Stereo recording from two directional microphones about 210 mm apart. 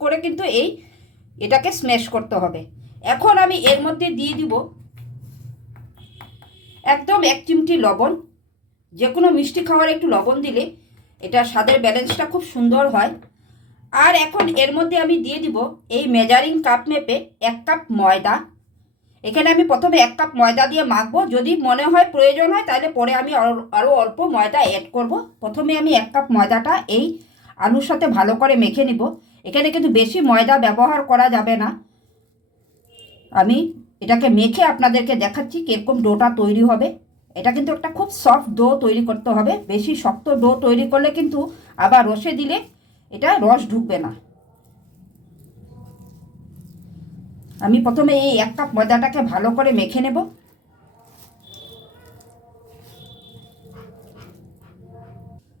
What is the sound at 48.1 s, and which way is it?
Speech, 20° left (ahead or behind).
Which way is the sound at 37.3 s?
20° left (ahead or behind).